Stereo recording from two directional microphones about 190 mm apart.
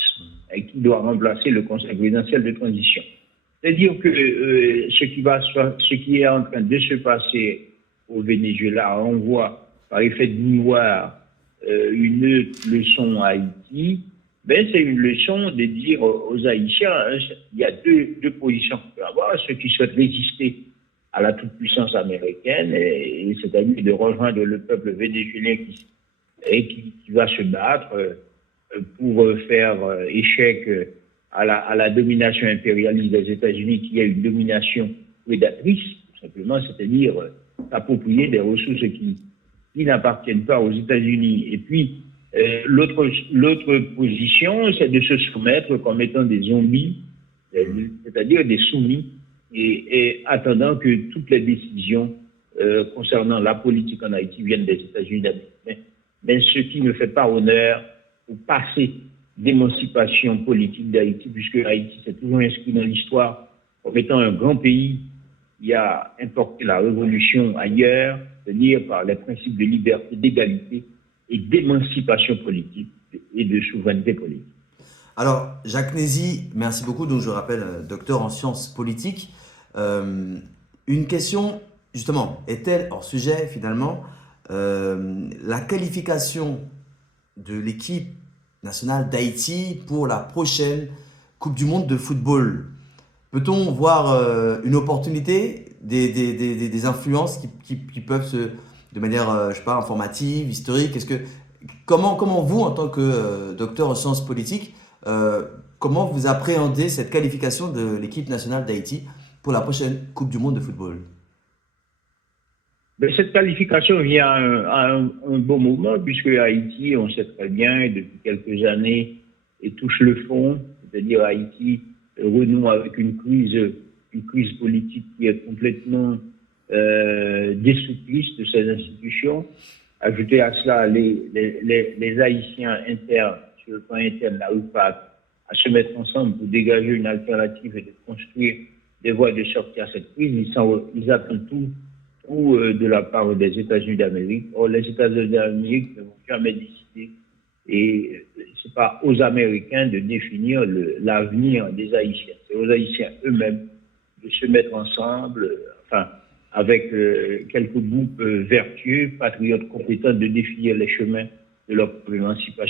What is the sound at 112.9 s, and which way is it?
A man's voice, 45° right (ahead or behind).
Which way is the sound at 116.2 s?
50° right (ahead or behind).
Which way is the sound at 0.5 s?
50° right (ahead or behind).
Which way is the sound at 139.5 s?
50° right (ahead or behind).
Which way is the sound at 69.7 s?
50° right (ahead or behind).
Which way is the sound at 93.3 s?
20° left (ahead or behind).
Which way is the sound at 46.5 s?
45° right (ahead or behind).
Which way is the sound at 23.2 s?
50° right (ahead or behind).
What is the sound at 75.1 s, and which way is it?
A man's voice, 20° left (ahead or behind).